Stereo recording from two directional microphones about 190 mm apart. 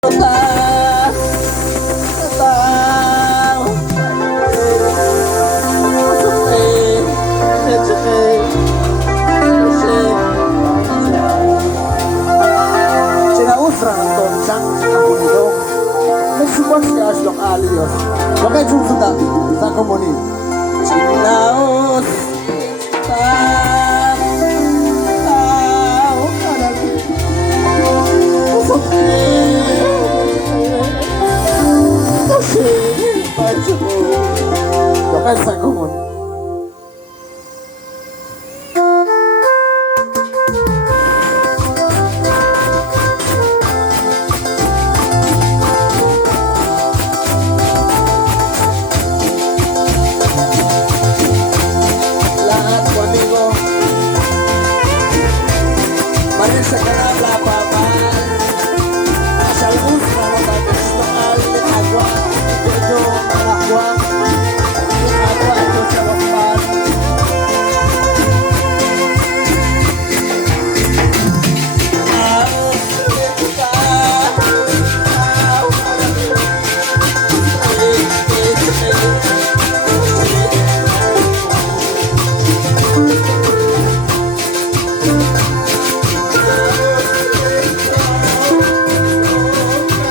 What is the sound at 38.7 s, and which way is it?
Music, 55° right (ahead or behind).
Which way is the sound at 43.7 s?
55° right (ahead or behind).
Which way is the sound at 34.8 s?
15° right (ahead or behind).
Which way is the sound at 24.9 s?
Centre (ahead or behind).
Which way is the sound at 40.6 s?
60° right (ahead or behind).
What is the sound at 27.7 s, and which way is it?
Music, 20° left (ahead or behind).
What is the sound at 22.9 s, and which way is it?
Music, 15° left (ahead or behind).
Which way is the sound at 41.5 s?
50° right (ahead or behind).